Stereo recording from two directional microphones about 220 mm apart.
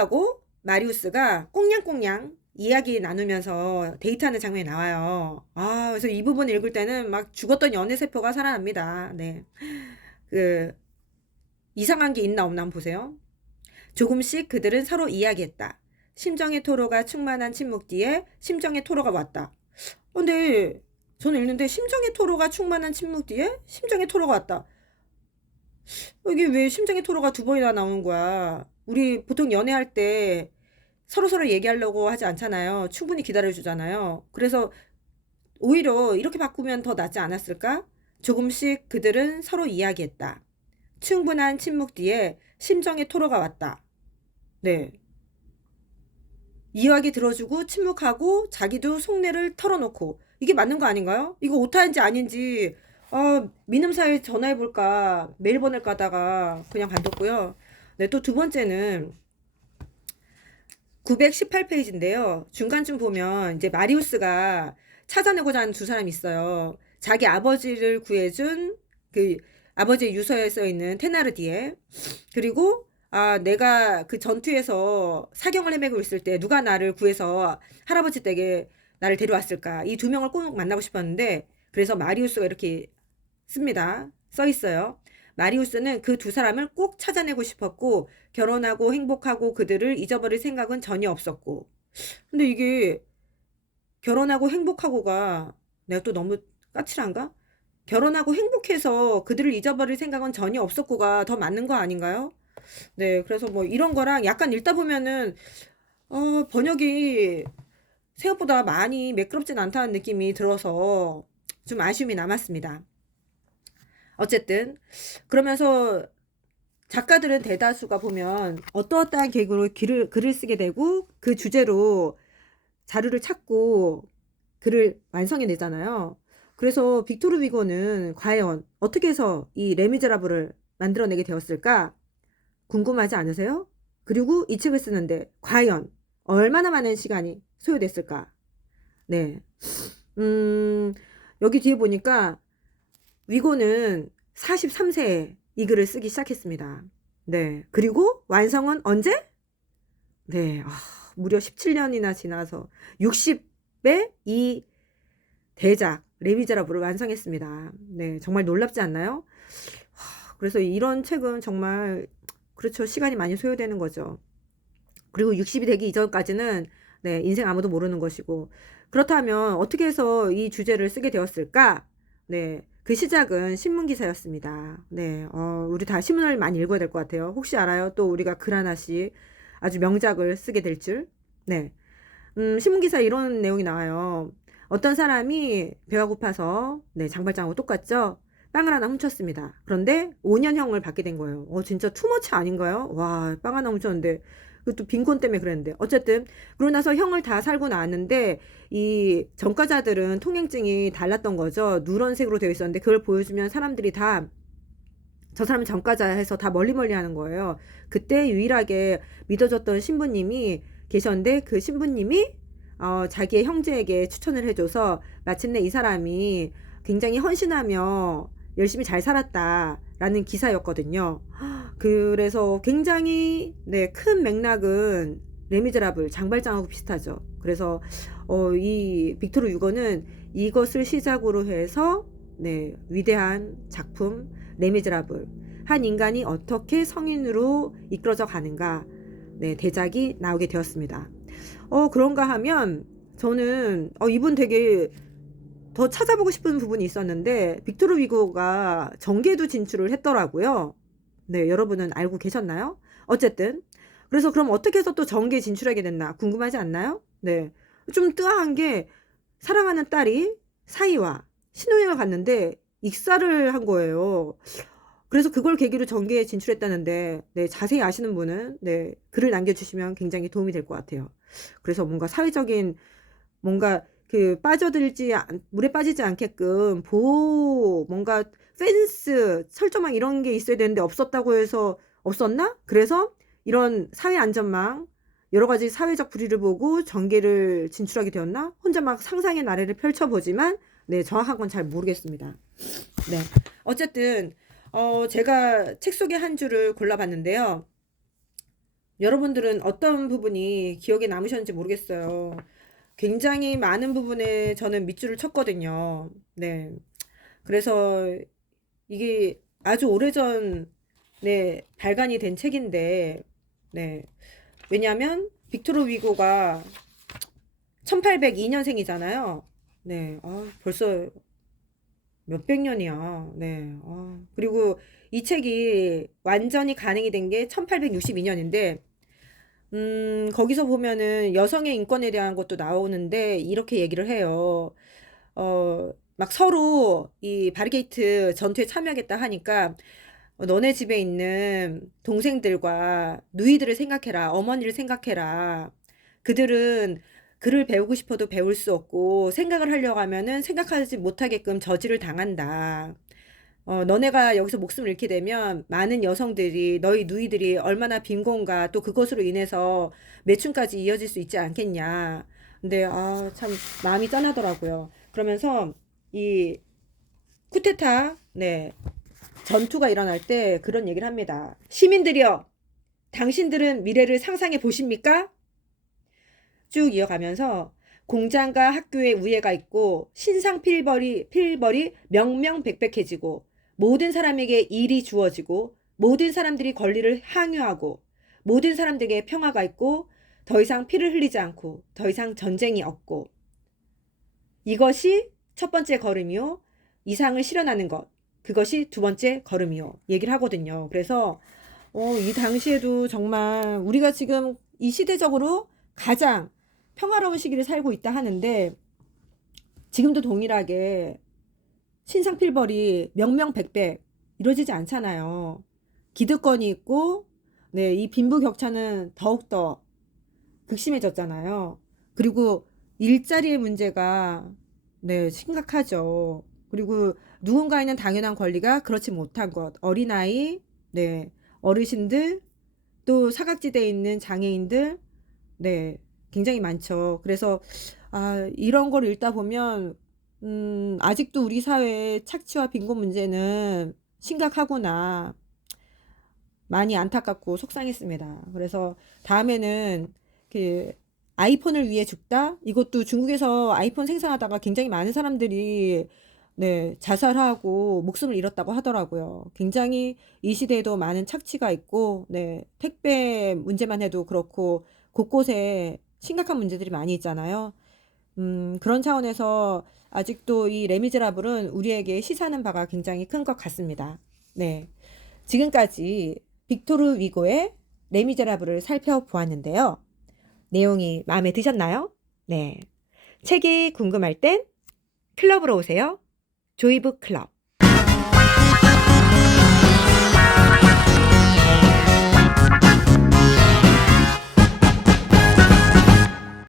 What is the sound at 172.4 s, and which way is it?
Speech, 10° right (ahead or behind).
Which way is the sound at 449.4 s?
30° right (ahead or behind).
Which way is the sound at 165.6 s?
20° right (ahead or behind).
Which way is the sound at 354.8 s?
35° right (ahead or behind).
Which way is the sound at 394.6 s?
35° right (ahead or behind).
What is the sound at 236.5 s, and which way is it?
A woman's voice, 15° right (ahead or behind).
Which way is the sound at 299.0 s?
40° right (ahead or behind).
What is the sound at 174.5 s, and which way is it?
Speech, 25° right (ahead or behind).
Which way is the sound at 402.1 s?
35° right (ahead or behind).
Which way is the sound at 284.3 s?
15° right (ahead or behind).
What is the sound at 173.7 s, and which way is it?
Speech, 15° right (ahead or behind).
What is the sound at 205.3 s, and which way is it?
Speech, 15° right (ahead or behind).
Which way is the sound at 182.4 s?
20° right (ahead or behind).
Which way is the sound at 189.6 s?
20° right (ahead or behind).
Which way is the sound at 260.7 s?
20° right (ahead or behind).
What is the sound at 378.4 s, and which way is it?
Speech, 35° right (ahead or behind).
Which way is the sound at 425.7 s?
45° right (ahead or behind).